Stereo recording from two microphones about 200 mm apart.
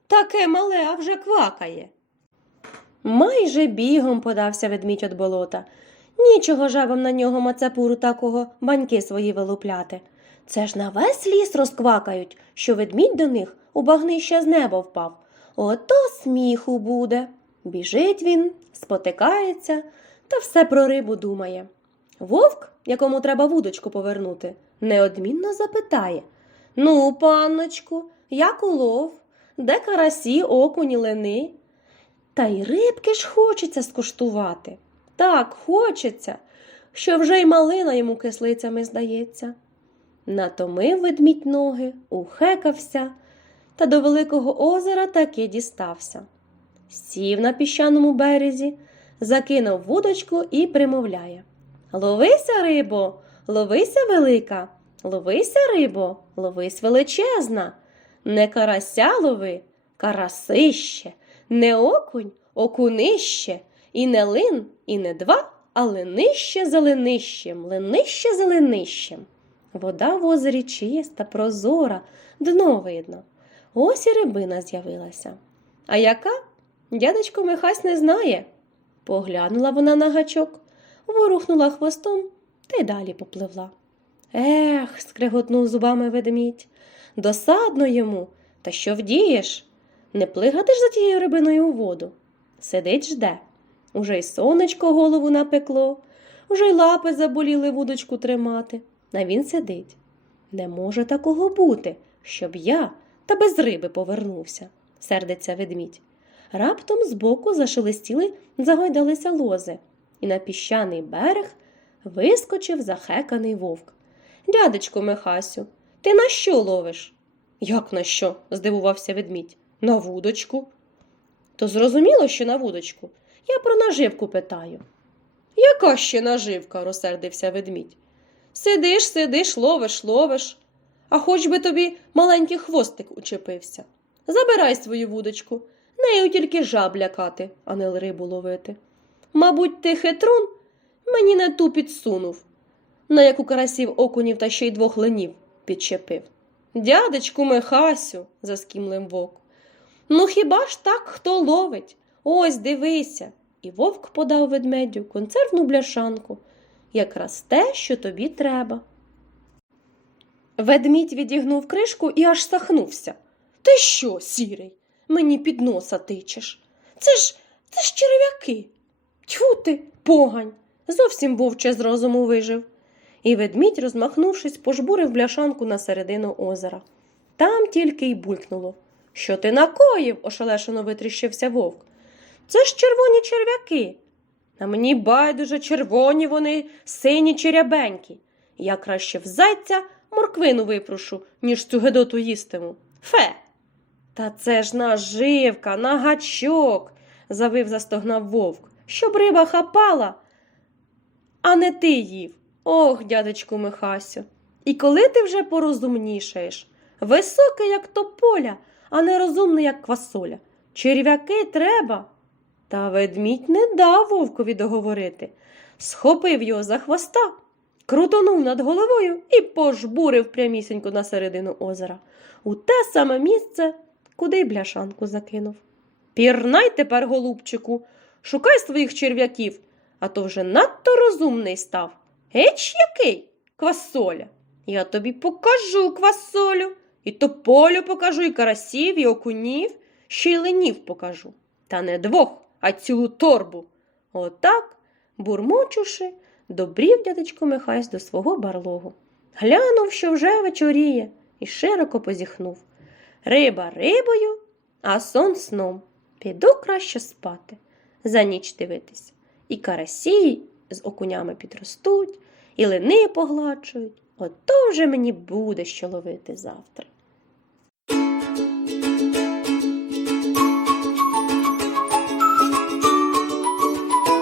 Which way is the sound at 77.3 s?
Centre (ahead or behind).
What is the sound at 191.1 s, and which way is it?
Speech, 50° left (ahead or behind).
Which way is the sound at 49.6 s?
25° left (ahead or behind).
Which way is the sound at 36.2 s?
30° left (ahead or behind).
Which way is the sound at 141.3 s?
Centre (ahead or behind).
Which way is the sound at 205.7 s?
30° left (ahead or behind).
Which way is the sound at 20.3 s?
25° left (ahead or behind).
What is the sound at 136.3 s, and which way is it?
A woman's voice, centre (ahead or behind).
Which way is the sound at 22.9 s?
25° left (ahead or behind).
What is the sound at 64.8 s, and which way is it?
A woman's voice, 25° left (ahead or behind).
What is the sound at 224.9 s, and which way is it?
Speech, 30° left (ahead or behind).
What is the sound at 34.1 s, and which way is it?
Speech, 25° left (ahead or behind).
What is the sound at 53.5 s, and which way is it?
Speech, 25° left (ahead or behind).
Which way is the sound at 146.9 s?
Centre (ahead or behind).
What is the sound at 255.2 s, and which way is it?
Speech, 15° right (ahead or behind).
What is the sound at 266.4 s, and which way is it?
Speech, 30° left (ahead or behind).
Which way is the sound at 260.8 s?
25° left (ahead or behind).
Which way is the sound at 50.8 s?
20° left (ahead or behind).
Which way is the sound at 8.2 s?
30° left (ahead or behind).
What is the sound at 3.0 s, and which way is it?
A woman's voice, 25° left (ahead or behind).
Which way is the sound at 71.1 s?
25° left (ahead or behind).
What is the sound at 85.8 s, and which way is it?
A woman's voice, 30° left (ahead or behind).